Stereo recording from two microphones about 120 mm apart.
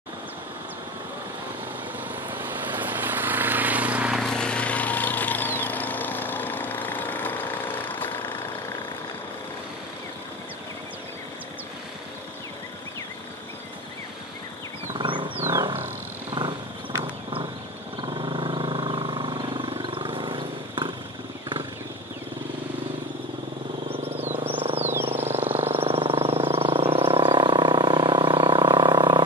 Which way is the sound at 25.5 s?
55° right (ahead or behind).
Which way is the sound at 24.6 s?
55° right (ahead or behind).